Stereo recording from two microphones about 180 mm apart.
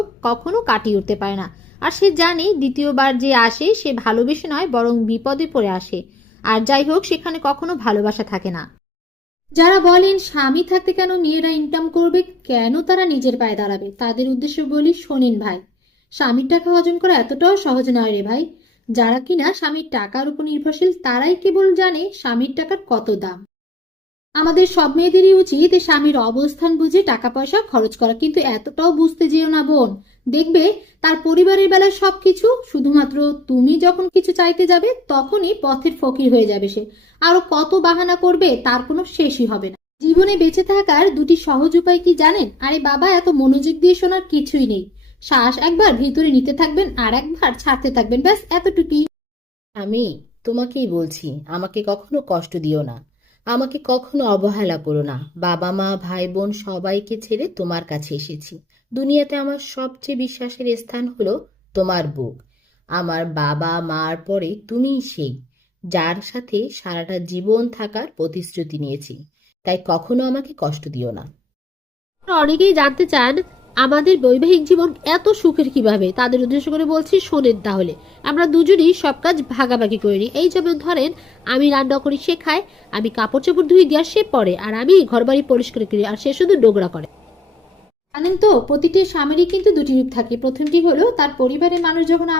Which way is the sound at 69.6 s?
15° right (ahead or behind).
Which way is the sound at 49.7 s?
15° right (ahead or behind).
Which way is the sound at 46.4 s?
20° left (ahead or behind).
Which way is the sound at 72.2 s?
10° right (ahead or behind).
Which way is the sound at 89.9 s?
25° left (ahead or behind).